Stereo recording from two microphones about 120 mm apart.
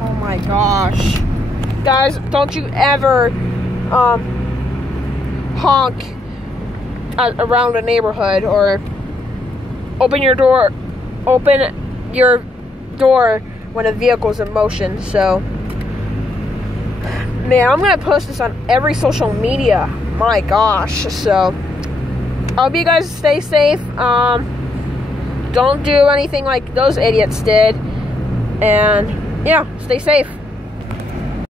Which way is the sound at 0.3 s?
30° right (ahead or behind).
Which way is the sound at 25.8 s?
5° right (ahead or behind).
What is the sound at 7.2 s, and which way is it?
Speech, 10° right (ahead or behind).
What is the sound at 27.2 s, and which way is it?
Speech, 50° right (ahead or behind).